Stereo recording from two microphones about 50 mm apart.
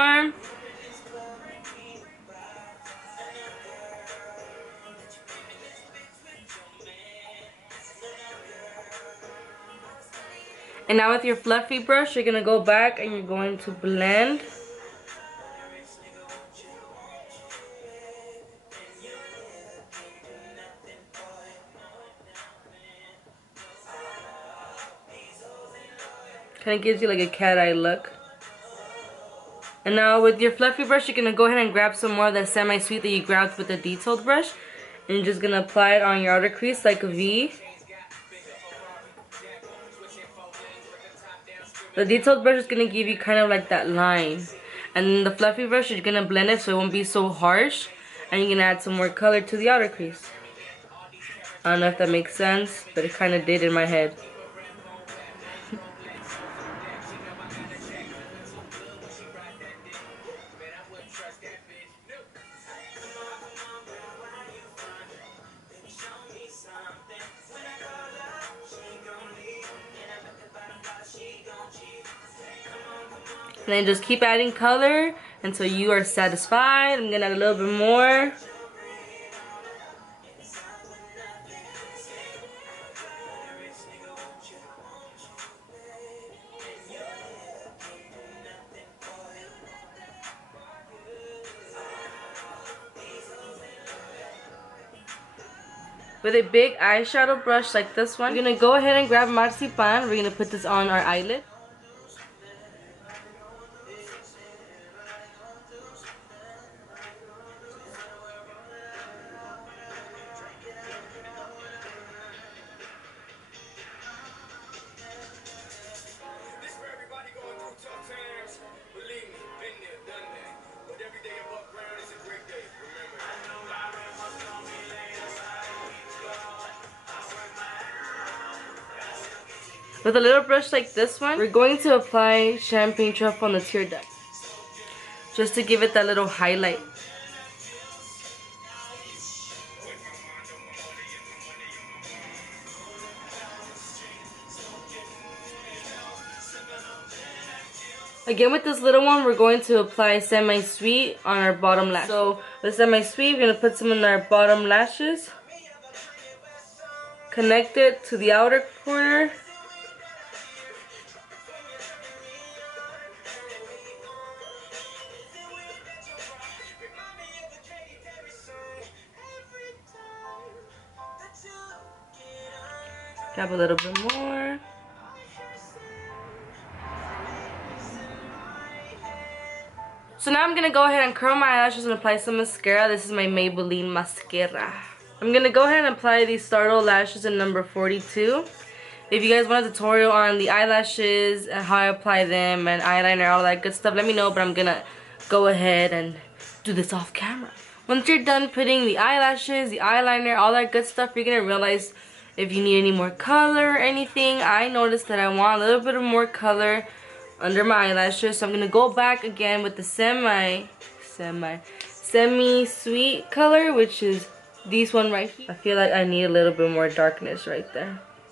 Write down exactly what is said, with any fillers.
And now with your fluffy brush, you're gonna go back and you're going to blend. Kind of gives you like a cat eye look. And now with your fluffy brush, you're gonna go ahead and grab some more of that semi-sweet that you grabbed with the detailed brush, and you're just gonna apply it on your outer crease like a V. The detailed brush is gonna give you kind of like that line, and then the fluffy brush, you're gonna blend it so it won't be so harsh, and you're gonna add some more color to the outer crease. I don't know if that makes sense, but it kind of did in my head. And then just keep adding color until you are satisfied. I'm gonna add a little bit more. With a big eyeshadow brush like this one, we're gonna go ahead and grab Marzipan. We're gonna put this on our eyelid. With a little brush like this one, we're going to apply champagne truffle on the tear duct, just to give it that little highlight. Again, with this little one, we're going to apply semi-sweet on our bottom lash. So with semi-sweet, we're going to put some in our bottom lashes, connect it to the outer corner, grab a little bit more. So now I'm going to go ahead and curl my eyelashes and apply some mascara. This is my Maybelline mascara. I'm going to go ahead and apply these Startle lashes in number forty-two. If you guys want a tutorial on the eyelashes and how I apply them and eyeliner, all that good stuff, let me know. But I'm going to go ahead and do this off camera. Once you're done putting the eyelashes, the eyeliner, all that good stuff, you're going to realize if you need any more color or anything. I noticed that I want a little bit of more color under my eyelashes, so I'm gonna go back again with the semi semi semi sweet color, which is this one right here. I feel like I need a little bit more darkness right there.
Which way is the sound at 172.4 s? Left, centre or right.
Centre.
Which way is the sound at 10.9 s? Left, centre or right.
Centre.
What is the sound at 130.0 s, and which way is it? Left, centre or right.
Speech, centre.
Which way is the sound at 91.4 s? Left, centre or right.
Centre.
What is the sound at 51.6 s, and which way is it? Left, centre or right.
Speech, centre.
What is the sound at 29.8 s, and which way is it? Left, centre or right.
Speech, centre.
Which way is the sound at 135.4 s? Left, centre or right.
Centre.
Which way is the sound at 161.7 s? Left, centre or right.
Centre.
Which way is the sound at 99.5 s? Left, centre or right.
Centre.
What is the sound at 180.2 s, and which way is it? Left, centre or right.
Speech, centre.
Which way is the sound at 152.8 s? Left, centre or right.
Centre.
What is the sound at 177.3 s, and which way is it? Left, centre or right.
Music, centre.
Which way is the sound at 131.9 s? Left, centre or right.
Left.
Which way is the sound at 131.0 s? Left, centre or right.
Centre.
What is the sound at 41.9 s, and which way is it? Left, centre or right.
Speech, centre.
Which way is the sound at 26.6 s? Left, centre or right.
Centre.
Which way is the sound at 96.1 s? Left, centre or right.
Centre.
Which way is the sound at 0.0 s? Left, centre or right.
Centre.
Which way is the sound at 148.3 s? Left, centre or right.
Left.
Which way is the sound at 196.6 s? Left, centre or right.
Centre.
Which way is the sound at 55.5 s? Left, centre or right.
Centre.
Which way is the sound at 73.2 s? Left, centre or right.
Centre.